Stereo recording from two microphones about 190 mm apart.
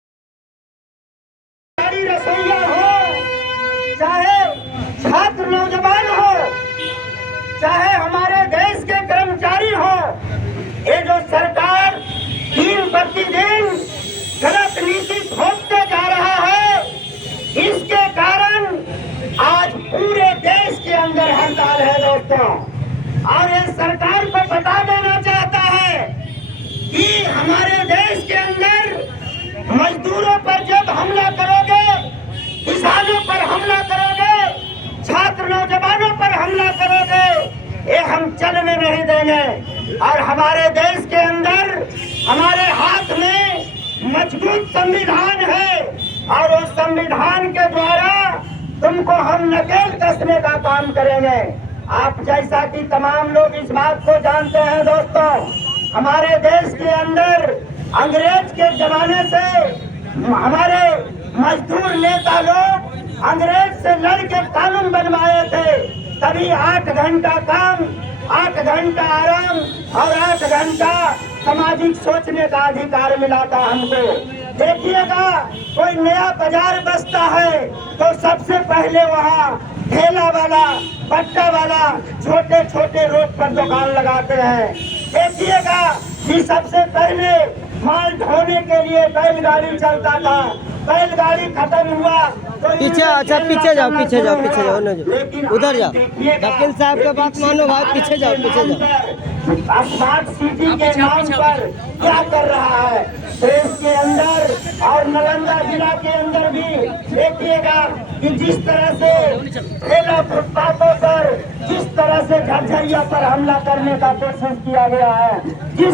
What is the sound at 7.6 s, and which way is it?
Vehicle, 15° right (ahead or behind).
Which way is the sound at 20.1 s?
35° left (ahead or behind).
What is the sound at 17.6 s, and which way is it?
Music, 10° right (ahead or behind).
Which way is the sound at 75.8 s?
20° right (ahead or behind).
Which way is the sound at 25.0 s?
30° right (ahead or behind).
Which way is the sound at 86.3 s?
10° right (ahead or behind).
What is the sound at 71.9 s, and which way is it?
A man's voice, 10° right (ahead or behind).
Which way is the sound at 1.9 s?
45° right (ahead or behind).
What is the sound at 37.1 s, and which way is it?
Vehicle, centre (ahead or behind).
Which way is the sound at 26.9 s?
65° right (ahead or behind).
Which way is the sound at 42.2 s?
10° right (ahead or behind).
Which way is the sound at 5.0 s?
15° right (ahead or behind).